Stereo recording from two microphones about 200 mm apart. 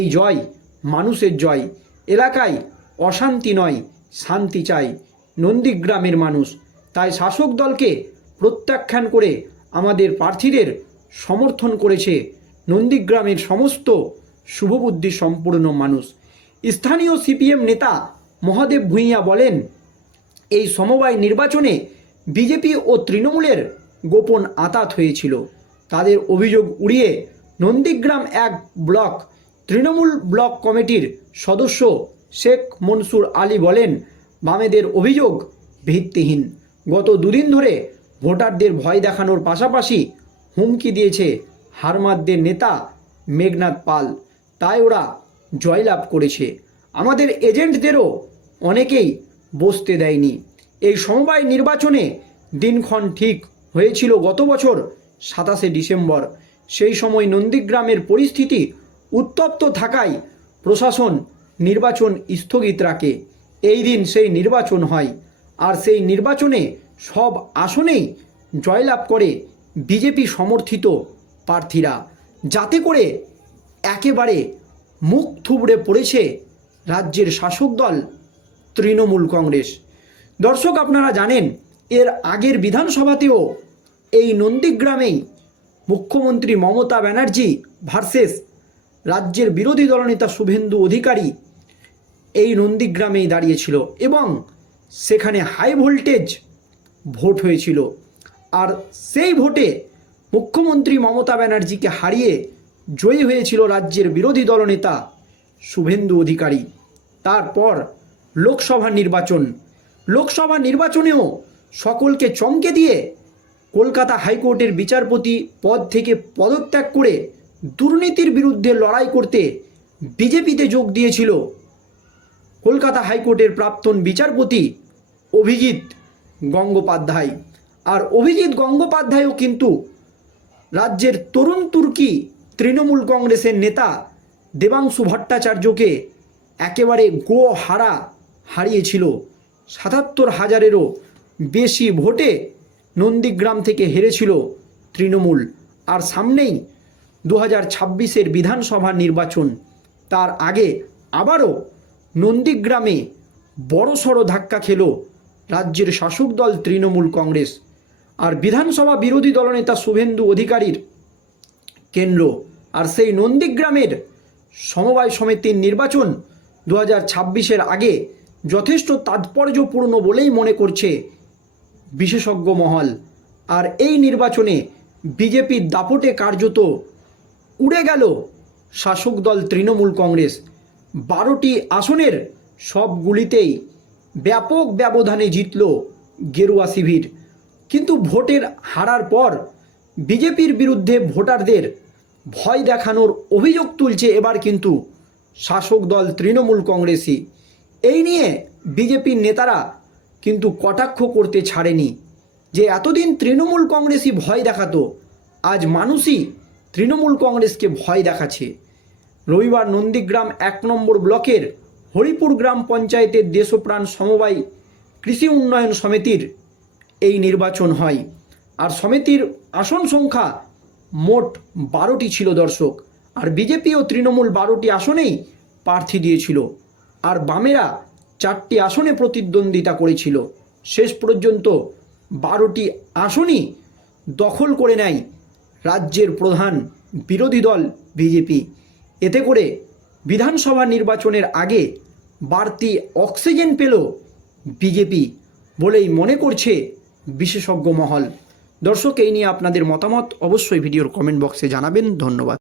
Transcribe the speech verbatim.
এই জয় মানুষের জয়। এলাকায় অশান্তি নয়, শান্তি চাই নন্দীগ্রামের মানুষ। তাই শাসক দলকে প্রত্যাখ্যান করে আমাদের প্রার্থীদের সমর্থন করেছে নন্দীগ্রামের সমস্ত শুভবুদ্ধি সম্পূর্ণ মানুষ। স্থানীয় সিপিএম নেতা মহাদেব ভূঁইয়া বলেন, এই সমবায় নির্বাচনে বিজেপি ও তৃণমূলের গোপন আঁতাত হয়েছিল। তাদের অভিযোগ উড়িয়ে নন্দীগ্রাম এক ব্লক তৃণমূল ব্লক কমিটির সদস্য শেখ মনসুর আলী বলেন, বামেদের অভিযোগ ভিত্তিহীন। গত দুদিন ধরে ভোটারদের ভয় দেখানোর পাশাপাশি হুমকি দিয়েছে হারমাদদের নেতা মেঘনাথ পাল, তাই ওরা জয়লাভ করেছে। আমাদের এজেন্টদেরও অনেকেই বসতে দেয়নি। এই সমবায় নির্বাচনে দিনক্ষণ ঠিক হয়েছিল গত বছর সাতাশে ডিসেম্বর। সেই সময় নন্দীগ্রামের পরিস্থিতি উত্তপ্ত থাকায় প্রশাসন নির্বাচন স্থগিত রাখে। এই দিন সেই নির্বাচন হয়, আর সেই নির্বাচনে সব আসনেই জয়লাভ করে বিজেপি সমর্থিত প্রার্থীরা, যাতে করে একেবারে মুখ থুবড়ে পড়েছে রাজ্যের শাসক দল তৃণমূল কংগ্রেস। দর্শক, আপনারা জানেন এর আগের বিধানসভাতেও এই নন্দীগ্রামেই মুখ্যমন্ত্রী মমতা ব্যানার্জি ভার্সেস রাজ্যের বিরোধী দলনেতা শুভেন্দু অধিকারী এই নন্দীগ্রামেই দাঁড়িয়েছিল এবং সেখানে হাই ভোল্টেজ ভোট হয়েছিল। আর সেই ভোটে মুখ্যমন্ত্রী মমতা ব্যানার্জিকে হারিয়ে জয়ী হয়েছিল রাজ্যের বিরোধী দলনেতা শুভেন্দু অধিকারী। তারপর লোকসভা নির্বাচন লোকসভা নির্বাচনেও সকলকে চমকে দিয়ে কলকাতা হাইকোর্টের বিচারপতি পদ থেকে পদত্যাগ করে দুর্নীতির বিরুদ্ধে লড়াই করতে বিজেপিতে যোগ দিয়েছিল কলকাতা হাইকোর্টের প্রাক্তন বিচারপতি অভিজিৎ গঙ্গোপাধ্যায়। আর অভিজিৎ গঙ্গোপাধ্যায়ও কিন্তু রাজ্যের তরুণ তুর্কি তৃণমূল কংগ্রেসের নেতা দেবাংশু ভট্টাচার্যকে একেবারে গো হারা হারিয়েছিল। সাতাত্তর হাজারেরও বেশি ভোটে নন্দীগ্রাম থেকে হেরেছিল তৃণমূল। আর সামনেই দু হাজার ছাব্বিশের বিধানসভা নির্বাচন, তার আগে আবারও নন্দীগ্রামে বড়সড় ধাক্কা খেল রাজ্যের শাসক দল তৃণমূল কংগ্রেস। আর বিধানসভা বিরোধী দলনেতা শুভেন্দু অধিকারীর কেন্দ্র। আর সেই নন্দীগ্রামের সমবায় সমিতির নির্বাচন দু হাজার ছাব্বিশের আগে যথেষ্ট তাৎপর্যপূর্ণ বলেই মনে করছে বিশেষজ্ঞ মহল। আর এই নির্বাচনে বিজেপির দাপটে কার্যত উড়ে গেল শাসক দল তৃণমূল কংগ্রেস। বারোটি আসনের সবগুলিতেই ব্যাপক ব্যবধানে জিতল গেরুয়া শিবির। কিন্তু ভোটের হারার পর বিজেপির বিরুদ্ধে ভোটারদের ভয় দেখানোর অভিযোগ তুলছে এবার কিন্তু শাসক দল তৃণমূল কংগ্রেসই। এই নিয়ে বিজেপির নেতারা কিন্তু কটাক্ষ করতে ছাড়েনি যে এতদিন তৃণমূল কংগ্রেসই ভয় দেখাতো, আজ মানুষই তৃণমূল কংগ্রেসকে ভয় দেখাচ্ছে। রবিবার নন্দীগ্রাম এক নম্বর ব্লকের হরিপুর গ্রাম পঞ্চায়েতের দেশপ্রাণ সমবায় কৃষি উন্নয়ন সমিতির এই নির্বাচন হয়। আর সমিতির আসন সংখ্যা মোট বারোটি ছিল দর্শক। আর বিজেপি ও তৃণমূল বারোটি আসনেই প্রার্থী দিয়েছিল, আর বামেরা চারটি আসনে প্রতিদ্বন্দ্বিতা করেছিল। শেষ পর্যন্ত বারোটি আসনই দখল করে নেয় রাজ্যের প্রধান বিরোধী দল বিজেপি। এতে করে বিধানসভা নির্বাচনের আগে বাড়তি অক্সিজেন পেল বিজেপি বলেই মনে করছে বিশেষজ্ঞ মহল। দর্শক, এই নিয়ে আপনাদের মতামত অবশ্যই ভিডিওর কমেন্ট বক্সে জানাবেন। ধন্যবাদ।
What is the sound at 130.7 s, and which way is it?
Speech, 55° right (ahead or behind).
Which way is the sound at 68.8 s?
55° right (ahead or behind).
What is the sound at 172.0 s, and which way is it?
Speech, 55° right (ahead or behind).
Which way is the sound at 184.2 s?
55° right (ahead or behind).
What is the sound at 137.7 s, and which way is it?
A man's voice, 55° right (ahead or behind).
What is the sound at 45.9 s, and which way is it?
Speech, 55° right (ahead or behind).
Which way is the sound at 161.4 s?
55° right (ahead or behind).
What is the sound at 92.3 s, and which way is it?
A woman's voice, 55° right (ahead or behind).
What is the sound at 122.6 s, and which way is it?
Speech, 55° right (ahead or behind).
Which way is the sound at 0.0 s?
55° right (ahead or behind).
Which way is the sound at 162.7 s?
55° right (ahead or behind).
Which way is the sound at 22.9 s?
55° right (ahead or behind).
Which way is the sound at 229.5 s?
55° right (ahead or behind).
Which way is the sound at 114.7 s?
55° right (ahead or behind).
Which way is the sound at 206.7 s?
55° right (ahead or behind).